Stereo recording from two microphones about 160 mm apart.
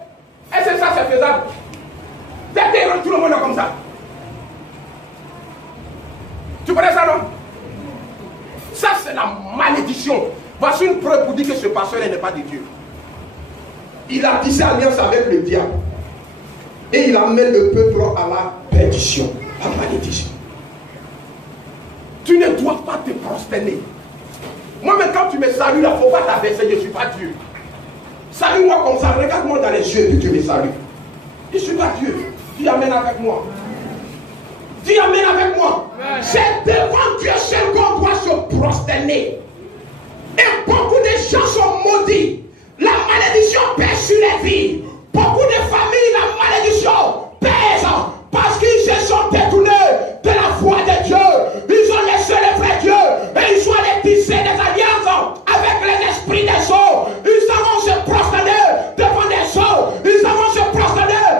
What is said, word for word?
Est-ce que ça c'est faisable? D'être tout le monde comme ça. Tu connais ça, non? Ça c'est la malédiction. Voici une preuve pour dire que ce pasteur n'est pas de Dieu. Il a tissé alliance avec le diable. Et il amène le peuple à la perdition, la malédiction. Tu ne dois pas te prosterner. Moi-même, quand tu me salues, il ne faut pas t'abaisser, je ne suis pas Dieu. Salue-moi comme ça, regarde-moi dans les yeux, puis tu me salues. Je ne suis pas Dieu. Tu amènes avec moi. Tu amènes avec moi. C'est devant Dieu seul qu'on doit se prosterner. Et beaucoup de gens sont maudits. La malédiction pèse sur les vies. Beaucoup de familles, la malédiction pèse parce qu'ils se sont détournés de la foi de Dieu. Ils ont laissé le vrai Dieu et ils sont allés tisser des alliances avec les esprits des eaux. Ils savent se prosterner devant des eaux. Ils savent se prosterner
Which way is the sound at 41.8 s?
65° right (ahead or behind).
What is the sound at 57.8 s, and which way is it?
Music, 50° right (ahead or behind).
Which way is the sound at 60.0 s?
50° right (ahead or behind).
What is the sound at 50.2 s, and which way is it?
Battle cry, 50° right (ahead or behind).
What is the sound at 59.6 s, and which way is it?
Battle cry, 50° right (ahead or behind).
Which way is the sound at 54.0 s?
50° right (ahead or behind).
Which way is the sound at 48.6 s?
50° right (ahead or behind).